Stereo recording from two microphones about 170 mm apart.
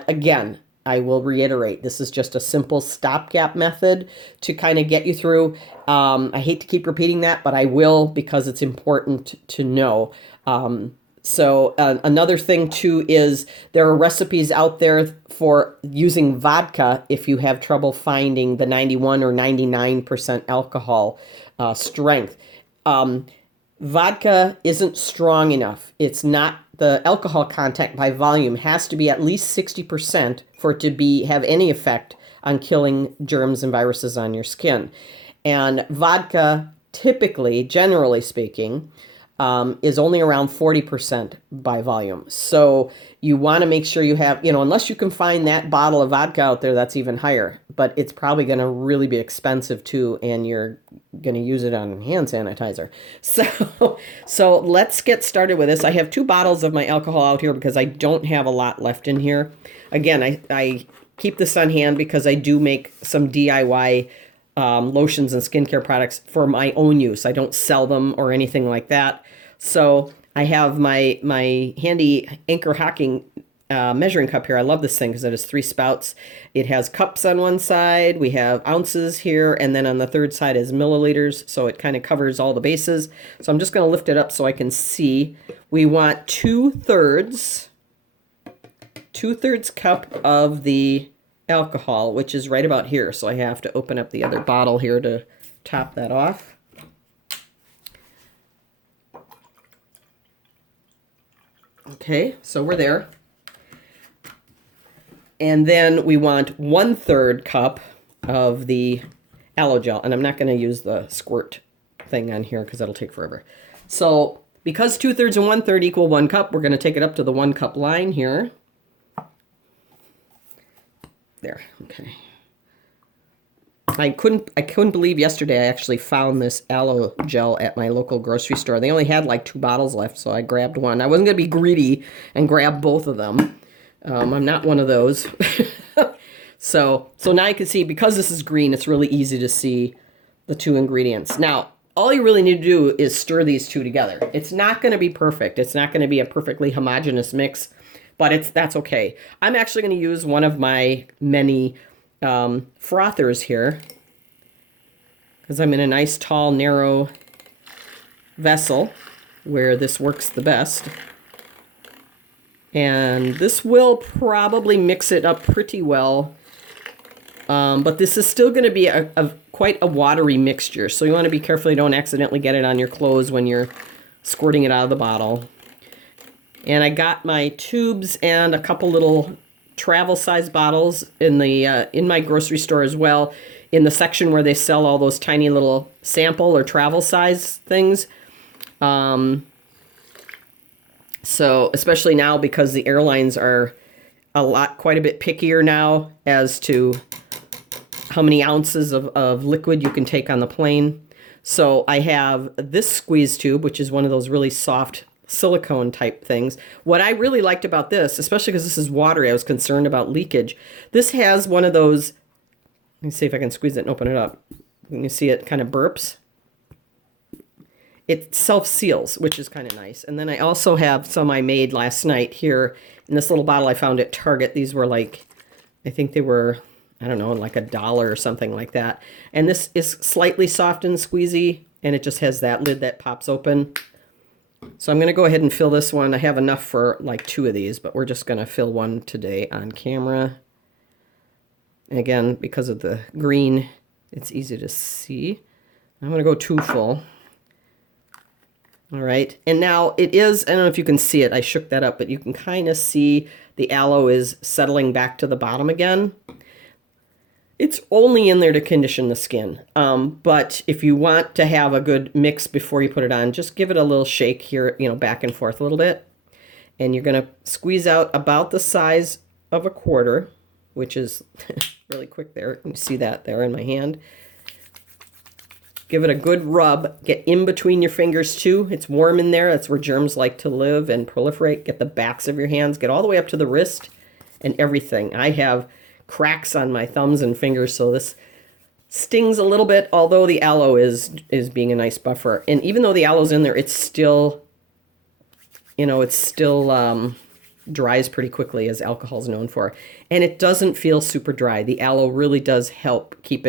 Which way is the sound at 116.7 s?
45° right (ahead or behind).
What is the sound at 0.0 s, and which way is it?
Speech, 25° right (ahead or behind).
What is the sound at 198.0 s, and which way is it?
Speech, 50° right (ahead or behind).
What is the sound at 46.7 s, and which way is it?
Speech, 20° right (ahead or behind).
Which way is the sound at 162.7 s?
50° right (ahead or behind).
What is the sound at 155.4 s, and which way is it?
Speech, 50° right (ahead or behind).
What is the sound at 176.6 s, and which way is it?
Speech, 50° right (ahead or behind).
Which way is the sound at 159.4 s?
50° right (ahead or behind).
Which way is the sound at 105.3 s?
60° right (ahead or behind).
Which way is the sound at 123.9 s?
55° right (ahead or behind).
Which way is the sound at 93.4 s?
50° right (ahead or behind).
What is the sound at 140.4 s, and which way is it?
Speech, 40° right (ahead or behind).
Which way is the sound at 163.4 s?
50° right (ahead or behind).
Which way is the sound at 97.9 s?
55° right (ahead or behind).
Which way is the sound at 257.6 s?
50° right (ahead or behind).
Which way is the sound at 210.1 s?
50° right (ahead or behind).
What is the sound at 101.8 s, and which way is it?
Speech, 50° right (ahead or behind).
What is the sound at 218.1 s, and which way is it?
Speech, 50° right (ahead or behind).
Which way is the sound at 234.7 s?
55° right (ahead or behind).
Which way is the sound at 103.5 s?
50° right (ahead or behind).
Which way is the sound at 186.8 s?
50° right (ahead or behind).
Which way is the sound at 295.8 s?
55° right (ahead or behind).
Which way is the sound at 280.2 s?
50° right (ahead or behind).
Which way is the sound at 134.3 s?
60° right (ahead or behind).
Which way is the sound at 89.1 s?
40° right (ahead or behind).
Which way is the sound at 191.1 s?
50° right (ahead or behind).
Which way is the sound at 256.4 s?
55° right (ahead or behind).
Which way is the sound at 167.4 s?
50° right (ahead or behind).